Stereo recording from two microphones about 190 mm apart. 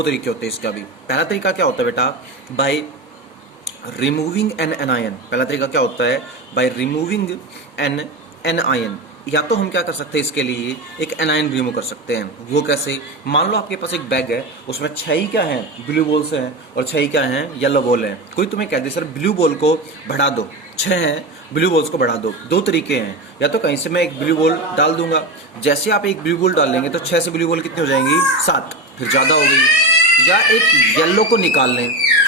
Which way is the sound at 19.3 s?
30° left (ahead or behind).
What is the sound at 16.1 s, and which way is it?
Speech, 60° left (ahead or behind).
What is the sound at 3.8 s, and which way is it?
A man's voice, 60° left (ahead or behind).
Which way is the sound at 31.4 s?
75° left (ahead or behind).